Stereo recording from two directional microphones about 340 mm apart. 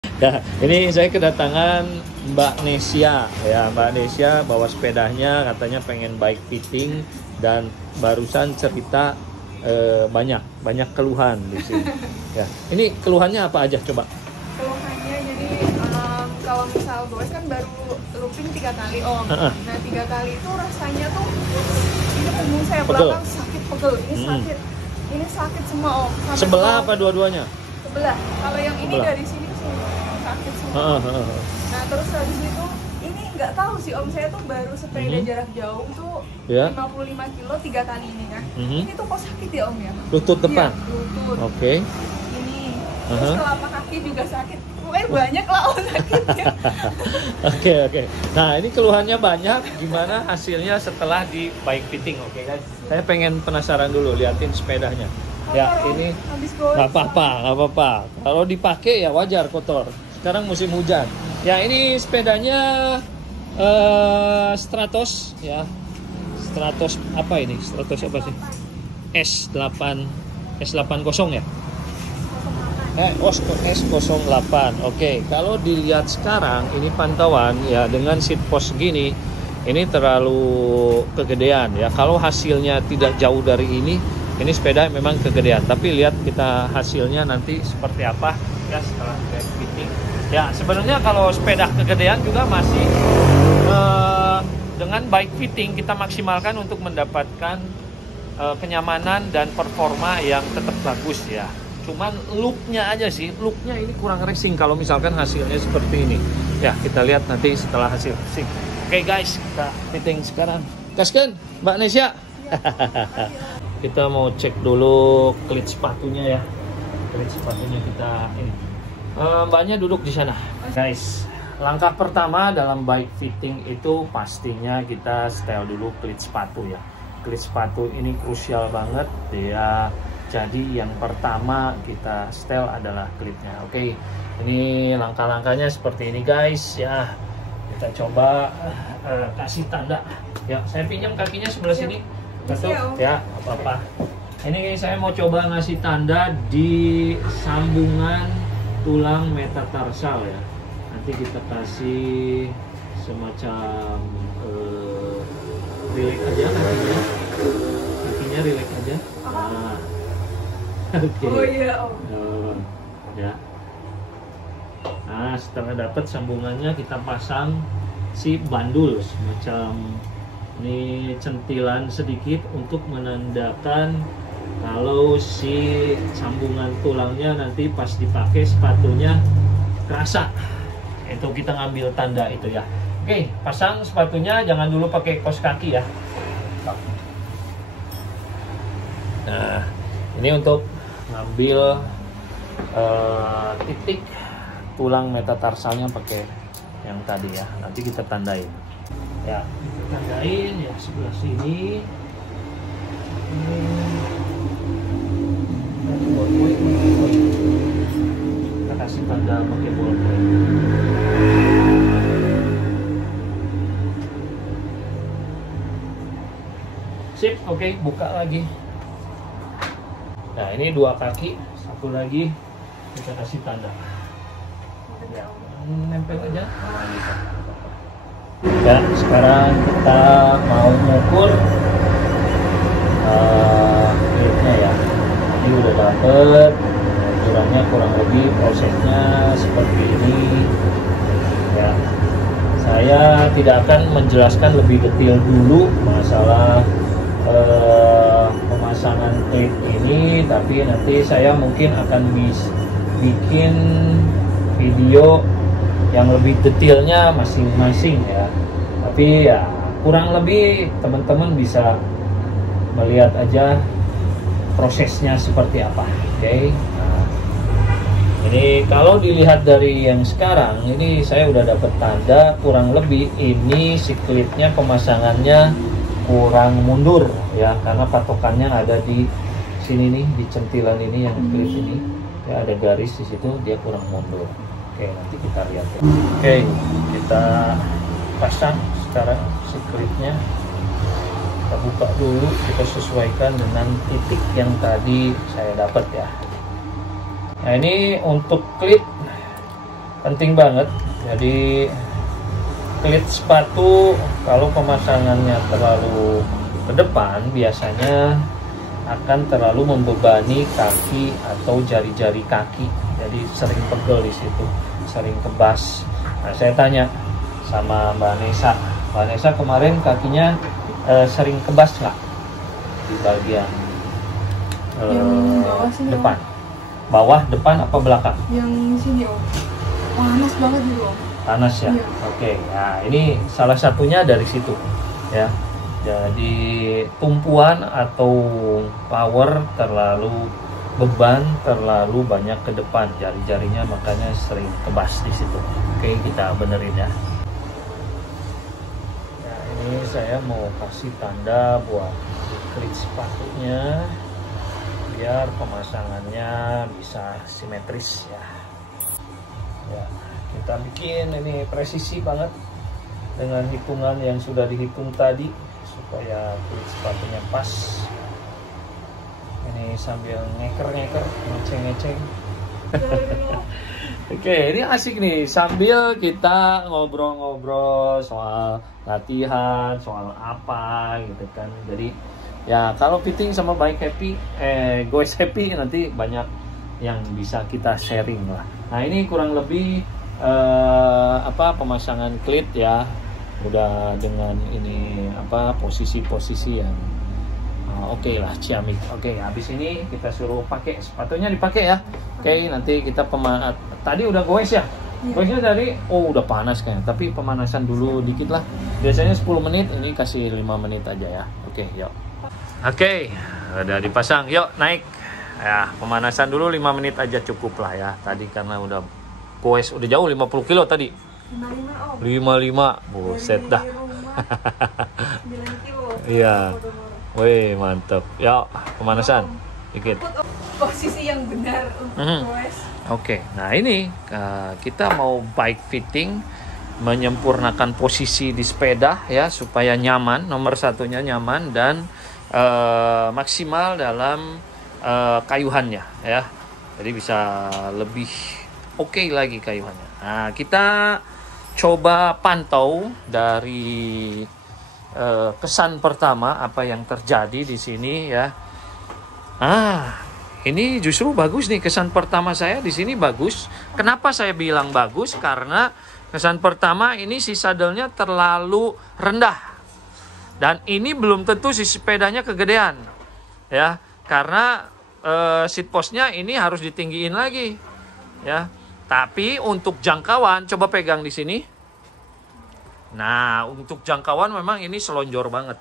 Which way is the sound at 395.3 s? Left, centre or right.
Centre.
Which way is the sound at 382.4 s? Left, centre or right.
Centre.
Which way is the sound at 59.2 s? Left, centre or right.
Centre.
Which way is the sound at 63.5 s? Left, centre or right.
Centre.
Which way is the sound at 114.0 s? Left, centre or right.
Centre.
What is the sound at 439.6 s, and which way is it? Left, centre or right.
Speech, centre.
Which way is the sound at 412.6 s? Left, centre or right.
Centre.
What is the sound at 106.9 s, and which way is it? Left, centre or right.
Speech, right.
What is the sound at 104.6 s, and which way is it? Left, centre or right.
Speech, right.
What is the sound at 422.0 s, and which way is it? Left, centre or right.
Speech, centre.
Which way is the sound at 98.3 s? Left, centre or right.
Centre.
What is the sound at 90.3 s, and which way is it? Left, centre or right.
Speech, centre.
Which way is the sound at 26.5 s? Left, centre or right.
Centre.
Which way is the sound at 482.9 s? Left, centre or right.
Centre.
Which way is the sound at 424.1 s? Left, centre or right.
Centre.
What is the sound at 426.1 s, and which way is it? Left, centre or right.
Speech, centre.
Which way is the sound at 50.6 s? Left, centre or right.
Centre.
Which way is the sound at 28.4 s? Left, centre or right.
Centre.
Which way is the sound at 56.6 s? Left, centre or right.
Centre.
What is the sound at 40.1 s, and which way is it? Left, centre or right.
Speech, centre.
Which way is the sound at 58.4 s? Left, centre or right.
Centre.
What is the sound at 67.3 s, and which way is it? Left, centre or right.
Speech, centre.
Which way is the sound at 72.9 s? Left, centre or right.
Centre.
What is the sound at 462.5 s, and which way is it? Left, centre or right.
A woman's voice, centre.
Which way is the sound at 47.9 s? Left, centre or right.
Centre.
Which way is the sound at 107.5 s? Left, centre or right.
Centre.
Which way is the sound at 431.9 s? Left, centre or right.
Centre.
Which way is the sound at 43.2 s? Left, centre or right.
Centre.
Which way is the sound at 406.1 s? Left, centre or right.
Centre.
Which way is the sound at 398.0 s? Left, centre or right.
Centre.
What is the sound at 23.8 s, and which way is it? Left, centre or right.
Speech, centre.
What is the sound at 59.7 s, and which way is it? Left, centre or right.
Speech, centre.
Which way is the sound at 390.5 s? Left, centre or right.
Centre.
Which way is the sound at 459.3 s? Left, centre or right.
Centre.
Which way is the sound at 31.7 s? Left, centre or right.
Centre.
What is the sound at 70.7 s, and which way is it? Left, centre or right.
Speech, centre.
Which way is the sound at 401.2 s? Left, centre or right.
Centre.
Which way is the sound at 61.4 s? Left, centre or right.
Centre.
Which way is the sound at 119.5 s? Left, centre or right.
Centre.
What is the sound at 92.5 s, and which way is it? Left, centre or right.
Vehicle, centre.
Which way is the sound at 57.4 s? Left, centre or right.
Centre.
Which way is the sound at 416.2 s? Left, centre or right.
Centre.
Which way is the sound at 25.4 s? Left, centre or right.
Centre.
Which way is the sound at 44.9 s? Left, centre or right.
Centre.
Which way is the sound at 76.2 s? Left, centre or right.
Centre.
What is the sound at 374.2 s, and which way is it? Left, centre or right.
Speech, centre.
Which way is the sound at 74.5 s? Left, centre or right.
Centre.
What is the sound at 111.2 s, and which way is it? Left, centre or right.
Speech, centre.